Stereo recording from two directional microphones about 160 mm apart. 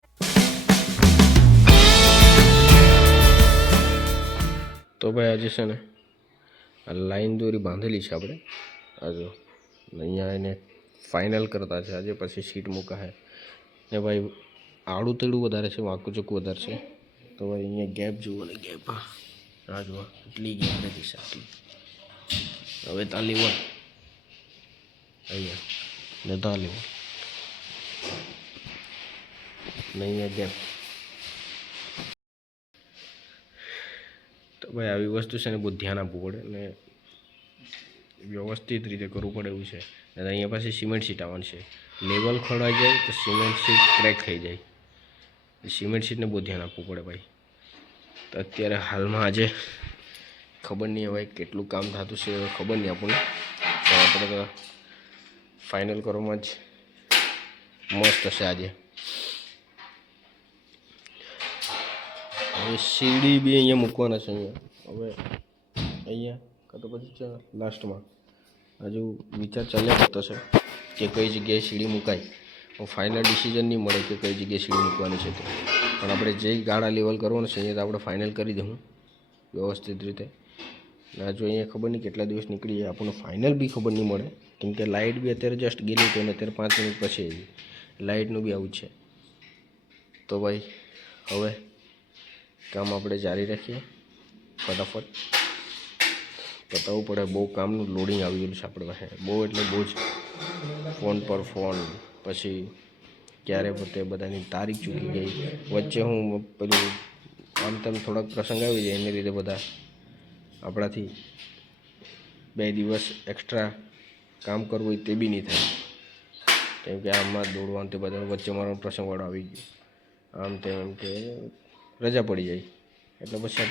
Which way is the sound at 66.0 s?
40° right (ahead or behind).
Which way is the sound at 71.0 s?
10° right (ahead or behind).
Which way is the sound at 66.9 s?
25° right (ahead or behind).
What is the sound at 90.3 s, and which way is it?
Speech, 15° right (ahead or behind).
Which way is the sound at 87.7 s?
15° right (ahead or behind).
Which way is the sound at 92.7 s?
10° right (ahead or behind).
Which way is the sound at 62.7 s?
15° right (ahead or behind).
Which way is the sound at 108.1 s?
5° right (ahead or behind).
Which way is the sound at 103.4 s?
10° right (ahead or behind).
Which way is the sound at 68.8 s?
Centre (ahead or behind).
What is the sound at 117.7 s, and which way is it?
Speech, 10° right (ahead or behind).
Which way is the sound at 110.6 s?
10° right (ahead or behind).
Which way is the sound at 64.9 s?
40° right (ahead or behind).